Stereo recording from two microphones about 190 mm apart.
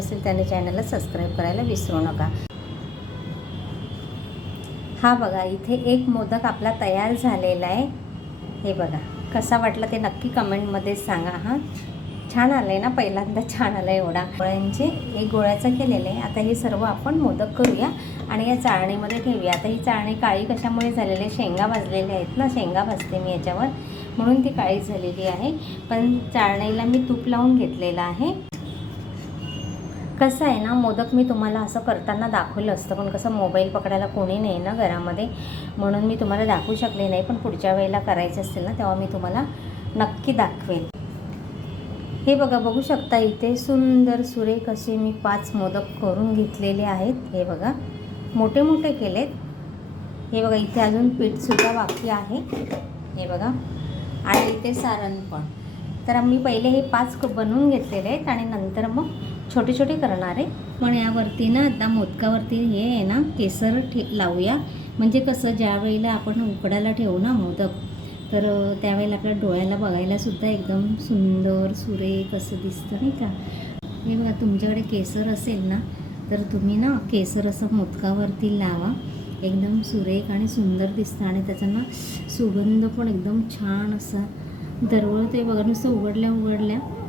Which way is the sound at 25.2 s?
5° left (ahead or behind).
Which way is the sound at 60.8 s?
35° right (ahead or behind).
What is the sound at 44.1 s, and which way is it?
A woman's voice, 15° left (ahead or behind).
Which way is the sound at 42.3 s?
10° left (ahead or behind).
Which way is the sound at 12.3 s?
10° left (ahead or behind).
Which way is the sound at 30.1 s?
10° left (ahead or behind).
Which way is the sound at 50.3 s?
10° left (ahead or behind).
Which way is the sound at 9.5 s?
10° left (ahead or behind).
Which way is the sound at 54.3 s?
10° left (ahead or behind).